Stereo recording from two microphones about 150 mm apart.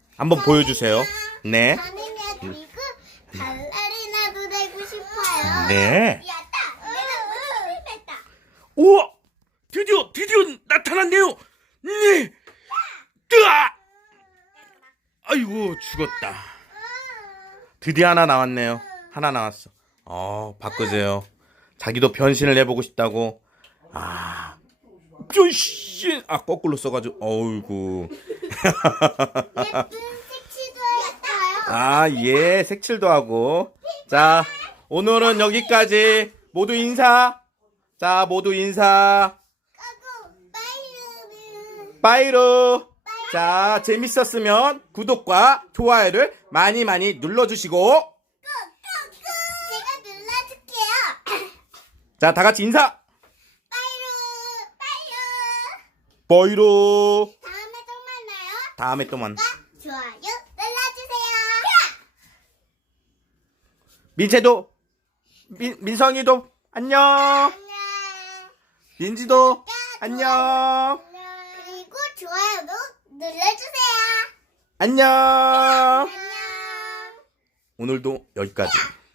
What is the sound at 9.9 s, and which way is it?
A man's voice, 10° left (ahead or behind).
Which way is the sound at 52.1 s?
15° right (ahead or behind).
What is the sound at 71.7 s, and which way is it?
Child singing, 20° left (ahead or behind).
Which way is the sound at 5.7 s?
15° right (ahead or behind).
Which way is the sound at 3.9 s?
90° left.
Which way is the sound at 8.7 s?
15° right (ahead or behind).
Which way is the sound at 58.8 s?
20° right (ahead or behind).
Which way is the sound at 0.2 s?
5° right (ahead or behind).